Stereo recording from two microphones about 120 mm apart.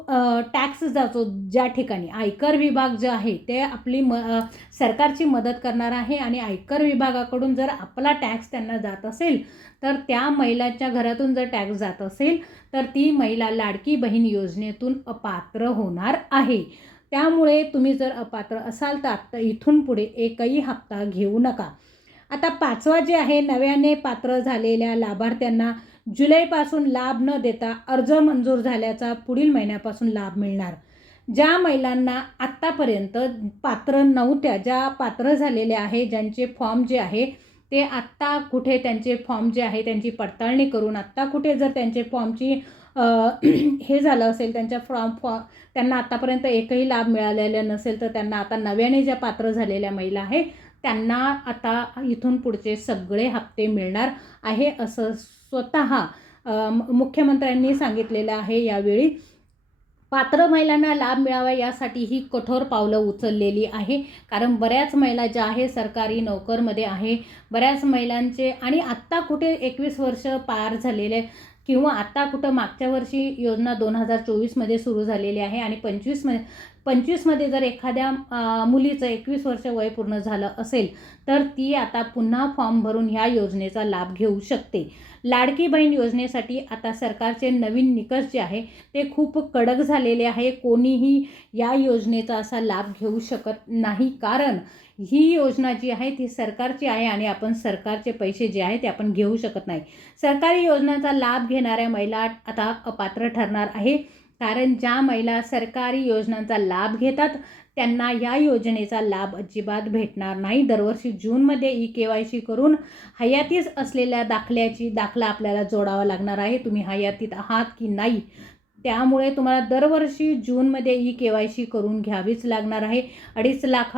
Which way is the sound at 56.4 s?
50° left (ahead or behind).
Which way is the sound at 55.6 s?
40° left (ahead or behind).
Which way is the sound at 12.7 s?
50° left (ahead or behind).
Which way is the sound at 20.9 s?
45° left (ahead or behind).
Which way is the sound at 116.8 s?
55° left (ahead or behind).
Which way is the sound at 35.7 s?
45° left (ahead or behind).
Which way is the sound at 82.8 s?
45° left (ahead or behind).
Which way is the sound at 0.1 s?
45° left (ahead or behind).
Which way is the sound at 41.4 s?
50° left (ahead or behind).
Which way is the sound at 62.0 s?
50° left (ahead or behind).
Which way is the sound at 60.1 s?
45° left (ahead or behind).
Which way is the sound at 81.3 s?
55° left (ahead or behind).